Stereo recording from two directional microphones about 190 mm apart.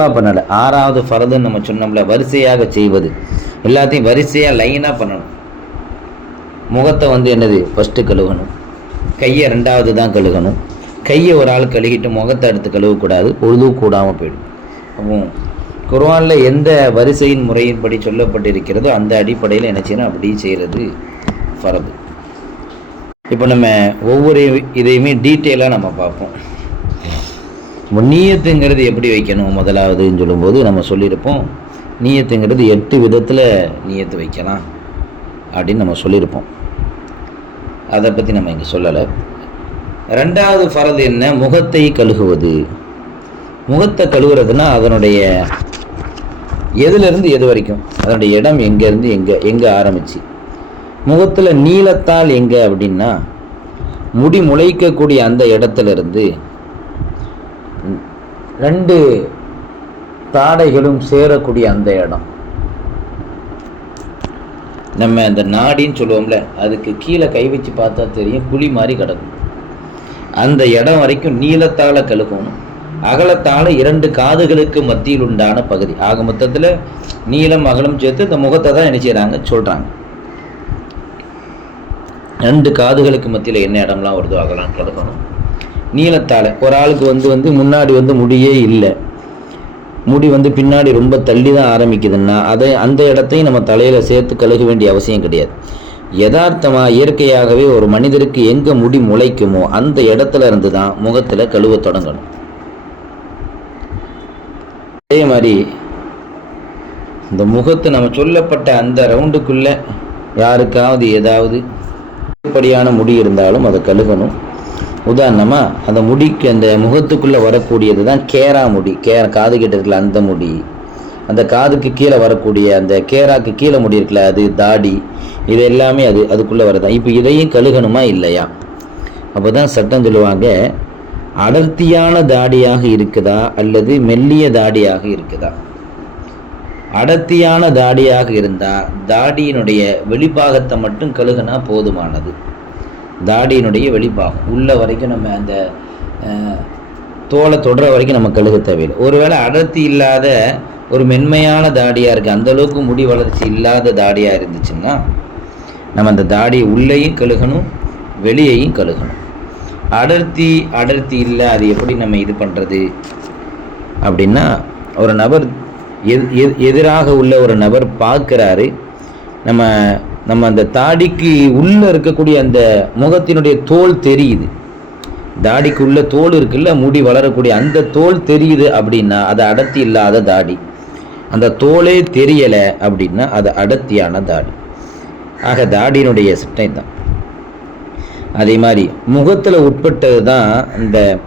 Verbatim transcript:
பண்ணலை. ஆறாவது ஃபர்துன்னு நம்ம சொன்னோம்ல, வரிசையாக செய்வது, எல்லாத்தையும் வரிசையாக லைனாக பண்ணணும். முகத்தை வந்து என்னது ஃபஸ்ட்டு கழுவணும், கையை ரெண்டாவது தான் கழுகணும். கையை ஒரு ஆள் கழுகிட்டு முகத்தை எடுத்து கழுவக்கூடாது, பொழுது கூடாமல் போயிடும். அப்போ குர்ஆனில் எந்த வரிசையின் முறையின்படி சொல்லப்பட்டிருக்கிறதோ அந்த அடிப்படையில் என்ன செய்யணும், அப்படி செய்கிறது ஃபர்து. இப்போ நம்ம ஒவ்வொரு இதையுமே டீட்டெயிலாக நம்ம பார்ப்போம். நீயத்துங்கிறது எப்படி வைக்கணும் முதலாவதுன்னு சொல்லும்போது நம்ம சொல்லியிருப்போம், நீயத்துங்கிறது எட்டு விதத்தில் நீயத்து வைக்கலாம் அப்படின்னு நம்ம சொல்லியிருப்போம். அதை பற்றி நம்ம இங்கே சொல்லலை. ரெண்டாவது ஃபர்து என்ன, முகத்தை கழுகுவது. முகத்தை கழுவுறதுன்னா அதனுடைய எதுலேருந்து எது வரைக்கும், அதனுடைய இடம் எங்கேருந்து எங்கே எங்கே ஆரம்பிச்சு, முகத்தில் நீளத்தால் எங்கே அப்படின்னா முடி முளைக்கக்கூடிய அந்த இடத்துலேருந்து ரெண்டு தாடைகளும் சேரக்கூடிய அந்த இடம், நம்ம அந்த நாடின்னு சொல்லுவோம்ல, அதுக்கு கீழே கை வச்சு பார்த்தா தெரியும், குழி மாதிரி கிடக்கும். அந்த இடம் வரைக்கும் நீளத்தால் கழுகணும். அகலத்தால் இரண்டு காதுகளுக்கு மத்தியில் உண்டான பகுதி, ஆக மொத்தத்தில் நீளம் அகலம் சேர்த்து இந்த முகத்தை தான் என்ன செய்கிறாங்க சொல்கிறாங்க. ரெண்டு காதுகளுக்கு மத்தியில் என்ன இடம்லாம் வருதோ அகலம் கழுகணும். நீளத்தால் ஒரு ஆளுக்கு வந்து வந்து முன்னாடி வந்து முடியே இல்லை, முடி வந்து பின்னாடி ரொம்ப தள்ளி தான் ஆரம்பிக்குதுன்னா அதை அந்த இடத்தையும் நம்ம தலையில் சேர்த்து கழுக வேண்டிய அவசியம் கிடையாது. யதார்த்தமாக இயற்கையாகவே ஒரு மனிதருக்கு எங்கே முடி முளைக்குமோ அந்த இடத்துல இருந்து தான் முகத்தில் கழுவ தொடங்கணும். அதே மாதிரி இந்த முகத்தை நம்ம சொல்லப்பட்ட அந்த ரவுண்டுக்குள்ளே யாருக்காவது ஏதாவது படியான முடி இருந்தாலும் அதை கழுகணும். உதாரணமாக அந்த முடிக்கு அந்த முகத்துக்குள்ளே வரக்கூடியது தான் கேரா முடி, கேரா காது கிட்ட இருக்கல அந்த முடி, அந்த காதுக்கு கீழே வரக்கூடிய அந்த கேராக்கு கீழே முடி இருக்குல்ல அது தாடி, இது எல்லாமே அது அதுக்குள்ளே வரதான். இப்போ இதையும் கழுகணுமா இல்லையா? அப்போ தான் சட்டம் சொல்லுவாங்க, அடர்த்தியான தாடியாக இருக்குதா அல்லது மெல்லிய தாடியாக இருக்குதா. அடர்த்தியான தாடியாக இருந்தால் தாடியினுடைய வெளிப்பாகத்தை மட்டும் கழுகுனா போதுமானது. தாடியினுடைய வெளிப்பாகம் உள்ள வரைக்கும் நம்ம அந்த தோலை தொடுற வரைக்கும் நம்ம கழுக தேவையில்லை. ஒருவேளை அடர்த்தி இல்லாத ஒரு மென்மையான தாடியாக இருக்குது, அந்தளவுக்கு முடி வளர்ச்சி இல்லாத தாடியாக இருந்துச்சுன்னா நம்ம அந்த தாடியை உள்ளேயும் கழுகணும் வெளியையும் கழுகணும். அடர்த்தி அடர்த்தி இல்லை, அது எப்படி நம்ம இது பண்ணுறது அப்படின்னா, ஒரு நபர் எது எதிராக உள்ள ஒரு நபர் பார்க்குறாரு, நம்ம நம்ம அந்த தாடிக்கு உள்ளே இருக்கக்கூடிய அந்த முகத்தினுடைய தோல் தெரியுது, தாடிக்கு உள்ள தோல் இருக்குல்ல முடி வளரக்கூடிய அந்த தோல் தெரியுது அப்படின்னா அது அடர்த்தி இல்லாத தாடி. அந்த தோலே தெரியலை அப்படின்னா அது அடர்த்தியான தாடி. ஆக தாடியினுடைய சிட்டை தான். அதே மாதிரி முகத்தில் உட்பட்டது தான் இந்த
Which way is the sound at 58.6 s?
20° right (ahead or behind).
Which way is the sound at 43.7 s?
40° right (ahead or behind).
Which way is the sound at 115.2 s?
25° right (ahead or behind).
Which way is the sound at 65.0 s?
40° right (ahead or behind).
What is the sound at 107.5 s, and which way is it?
A man's voice, 30° right (ahead or behind).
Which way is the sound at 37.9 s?
45° right (ahead or behind).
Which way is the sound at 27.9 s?
35° right (ahead or behind).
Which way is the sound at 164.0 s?
30° right (ahead or behind).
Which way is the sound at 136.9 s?
40° right (ahead or behind).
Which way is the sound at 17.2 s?
35° right (ahead or behind).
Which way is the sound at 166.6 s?
45° right (ahead or behind).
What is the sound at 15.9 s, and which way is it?
A man's voice, 25° right (ahead or behind).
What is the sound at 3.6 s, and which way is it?
Speech, 35° right (ahead or behind).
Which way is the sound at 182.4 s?
30° right (ahead or behind).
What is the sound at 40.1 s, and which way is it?
A man's voice, 50° right (ahead or behind).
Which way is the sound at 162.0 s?
50° right (ahead or behind).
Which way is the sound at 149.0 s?
40° right (ahead or behind).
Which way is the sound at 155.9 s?
20° right (ahead or behind).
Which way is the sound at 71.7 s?
40° right (ahead or behind).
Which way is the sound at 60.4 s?
20° right (ahead or behind).